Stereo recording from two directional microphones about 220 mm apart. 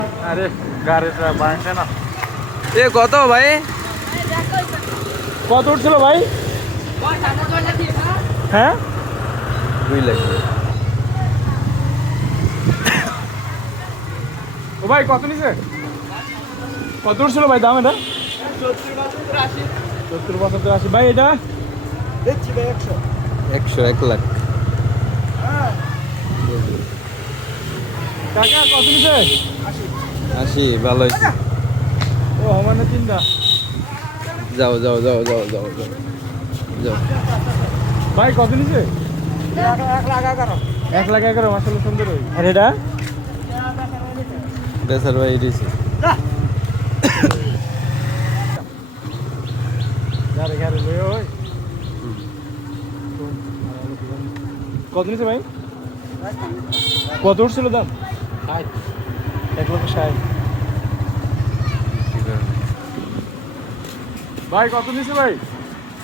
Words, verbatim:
আরে গাড়িটা বাঁধছে না। এ কত ভাই? কত উঠছিল ভাই? হ্যাঁ দুই লাখ। ও ভাই কত নিছে? কত উঠছিল ভাই দাম? এটা সত্তর পঁচাত্তর আশি। ভাই এটা একশো একশো এক লাখ। কাকা কত নিছে? আশি। ভালো হয়েছে। ও মানে তিনটা। যাও যাও যাও যাও যাও যাও যাও। ভাই কত নিছে? এক লাখ এগারো। এক লাখ এগারো আসলে সুন্দর হই। আর এটা বেসার ভাই দিছে। গাড়ি গাড়ি লই ওই। কত নিছে ভাই? কত উঠছিল দাম? ষাট। এক লক্ষ ষাট। ভাই কত নিছে ভাই?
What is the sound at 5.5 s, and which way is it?
Speech, 20° right (ahead or behind).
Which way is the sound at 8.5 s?
10° right (ahead or behind).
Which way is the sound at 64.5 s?
25° right (ahead or behind).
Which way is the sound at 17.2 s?
25° right (ahead or behind).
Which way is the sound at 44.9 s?
25° right (ahead or behind).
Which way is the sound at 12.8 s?
10° right (ahead or behind).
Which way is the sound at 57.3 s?
25° right (ahead or behind).